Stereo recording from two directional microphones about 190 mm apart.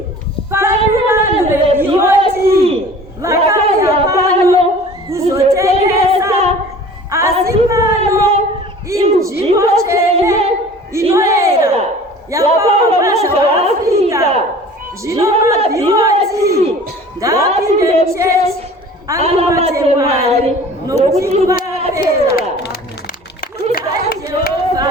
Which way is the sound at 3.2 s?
15° right (ahead or behind).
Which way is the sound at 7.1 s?
15° right (ahead or behind).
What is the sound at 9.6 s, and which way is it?
Female singing, 15° right (ahead or behind).